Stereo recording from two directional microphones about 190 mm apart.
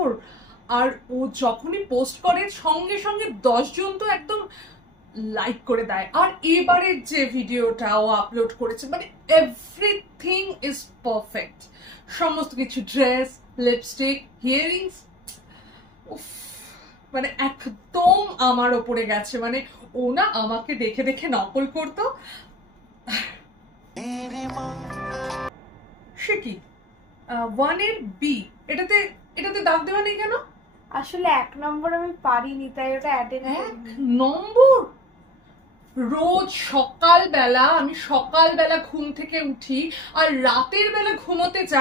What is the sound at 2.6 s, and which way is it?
Speech, 20° right (ahead or behind).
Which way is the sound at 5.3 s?
20° right (ahead or behind).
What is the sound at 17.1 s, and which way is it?
Speech, 20° right (ahead or behind).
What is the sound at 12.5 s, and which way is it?
Speech, 20° right (ahead or behind).